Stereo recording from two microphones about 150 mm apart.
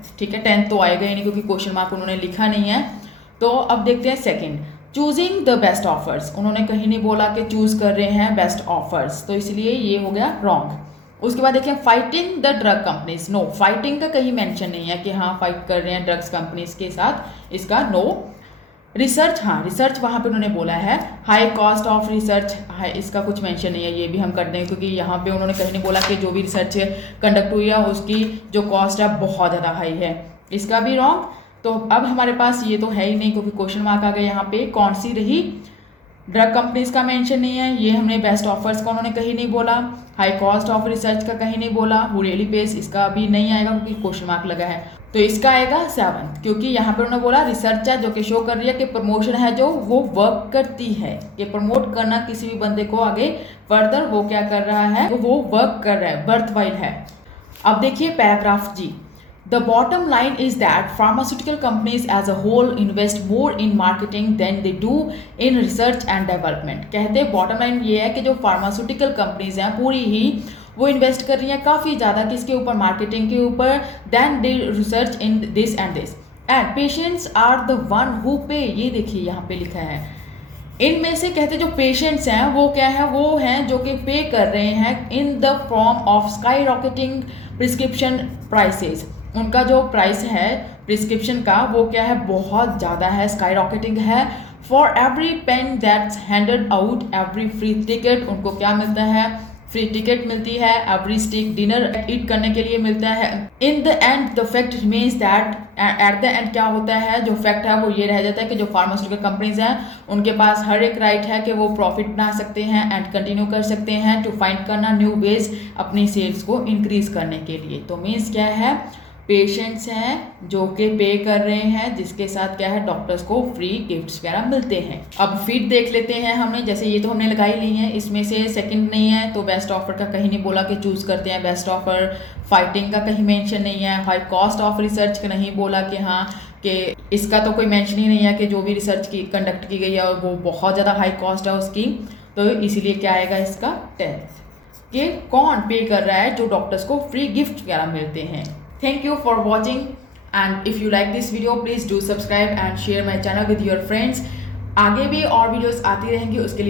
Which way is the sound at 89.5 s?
45° left (ahead or behind).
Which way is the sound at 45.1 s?
45° left (ahead or behind).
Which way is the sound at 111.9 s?
50° left (ahead or behind).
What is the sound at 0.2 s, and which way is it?
A woman's voice, 50° left (ahead or behind).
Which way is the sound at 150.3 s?
60° left (ahead or behind).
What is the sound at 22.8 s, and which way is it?
A woman's voice, 45° left (ahead or behind).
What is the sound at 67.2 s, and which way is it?
A woman's voice, 45° left (ahead or behind).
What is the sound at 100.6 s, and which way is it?
A woman's voice, 45° left (ahead or behind).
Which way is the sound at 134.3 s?
50° left (ahead or behind).